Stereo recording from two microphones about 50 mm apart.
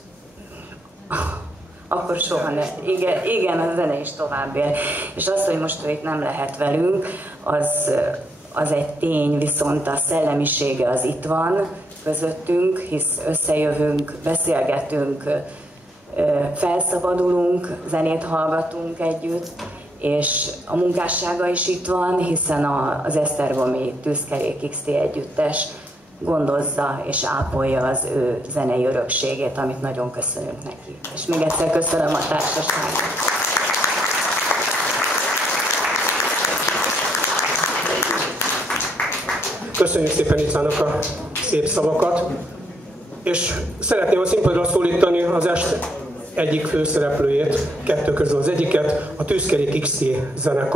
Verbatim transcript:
Akkor soha ne. Igen, igen, a zene is tovább él. És az, hogy most ő itt nem lehet velünk, az, az egy tény, viszont a szellemisége az itt van közöttünk, hisz összejövünk, beszélgetünk, felszabadulunk, zenét hallgatunk együtt, és a munkássága is itt van, hiszen az Esztergomi Tűzkerék iksz té együttes gondozza és ápolja az ő zenei örökségét, amit nagyon köszönünk neki. És még egyszer köszönöm a társaságot. Köszönjük szépen Icának a szép szavakat, és szeretném a színpadra szólítani az este egyik főszereplőjét, kettő közül az egyiket, a Tűzkerék iksz té zenekar.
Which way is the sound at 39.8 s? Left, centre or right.
Right.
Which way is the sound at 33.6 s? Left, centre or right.
Left.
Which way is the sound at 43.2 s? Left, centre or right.
Right.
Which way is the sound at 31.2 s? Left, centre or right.
Right.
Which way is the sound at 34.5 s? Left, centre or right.
Left.